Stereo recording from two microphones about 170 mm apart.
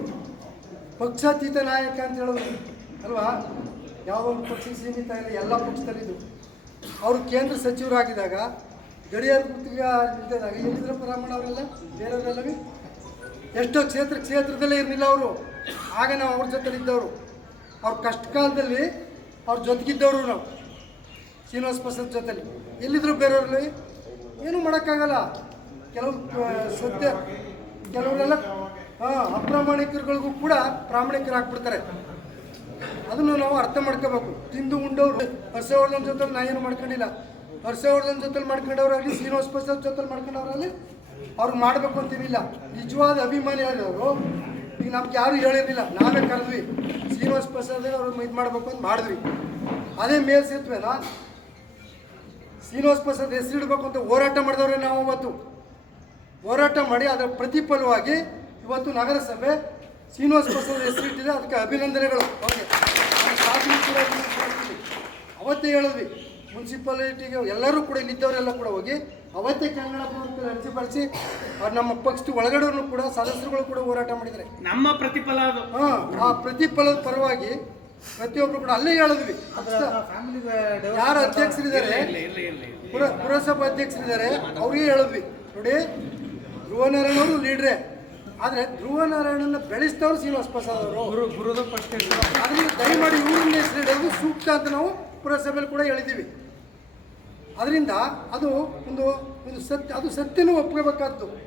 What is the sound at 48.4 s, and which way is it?
A man's voice, centre (ahead or behind).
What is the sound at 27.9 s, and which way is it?
A woman's voice, 10° right (ahead or behind).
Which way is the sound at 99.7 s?
Centre (ahead or behind).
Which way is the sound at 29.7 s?
5° right (ahead or behind).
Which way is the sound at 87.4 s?
5° right (ahead or behind).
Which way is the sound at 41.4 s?
5° right (ahead or behind).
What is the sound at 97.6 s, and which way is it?
A man's voice, 5° right (ahead or behind).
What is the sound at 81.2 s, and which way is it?
Speech, 5° right (ahead or behind).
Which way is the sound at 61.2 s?
Centre (ahead or behind).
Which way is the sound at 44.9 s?
10° right (ahead or behind).